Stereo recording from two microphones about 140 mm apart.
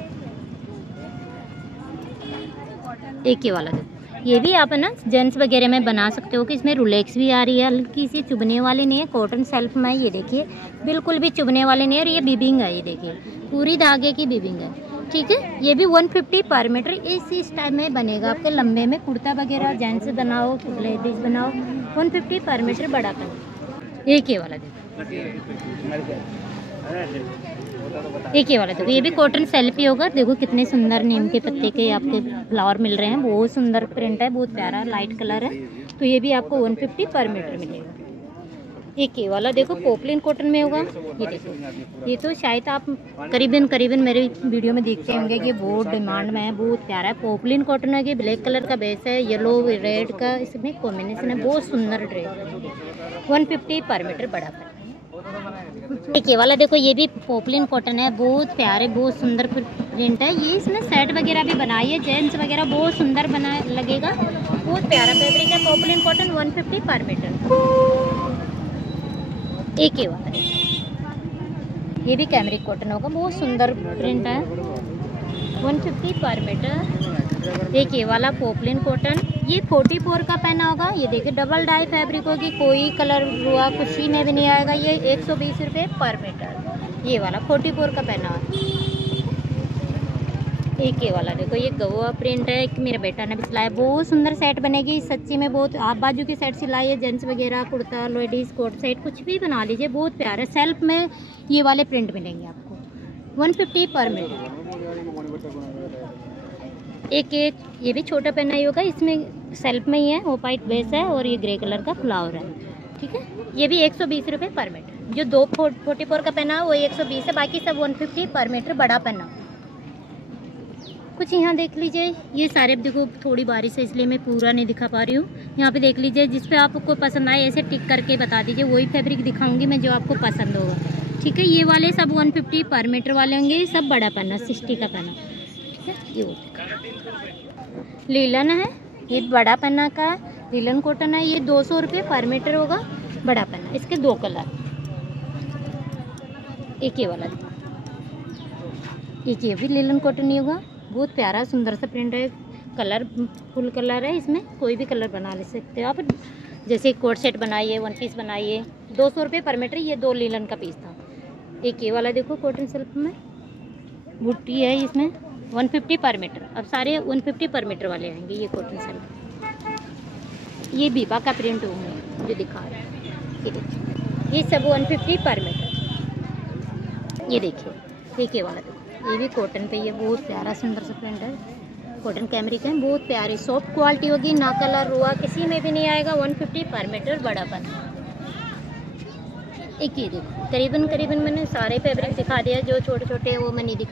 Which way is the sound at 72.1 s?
20° left (ahead or behind).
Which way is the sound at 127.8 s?
90° left.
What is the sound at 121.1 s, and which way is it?
A woman's voice, 15° left (ahead or behind).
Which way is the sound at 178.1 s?
15° left (ahead or behind).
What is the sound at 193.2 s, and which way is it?
Speech, 25° left (ahead or behind).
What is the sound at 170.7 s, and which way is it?
A woman's voice, 5° left (ahead or behind).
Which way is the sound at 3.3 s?
Centre (ahead or behind).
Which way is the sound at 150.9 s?
25° left (ahead or behind).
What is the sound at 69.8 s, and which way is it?
Speech, centre (ahead or behind).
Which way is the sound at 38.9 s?
Centre (ahead or behind).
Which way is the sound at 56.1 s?
25° left (ahead or behind).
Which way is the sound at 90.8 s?
10° left (ahead or behind).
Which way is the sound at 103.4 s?
25° left (ahead or behind).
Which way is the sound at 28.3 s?
10° left (ahead or behind).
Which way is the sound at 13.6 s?
30° left (ahead or behind).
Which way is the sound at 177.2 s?
Centre (ahead or behind).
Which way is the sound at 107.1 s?
Centre (ahead or behind).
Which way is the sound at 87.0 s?
10° left (ahead or behind).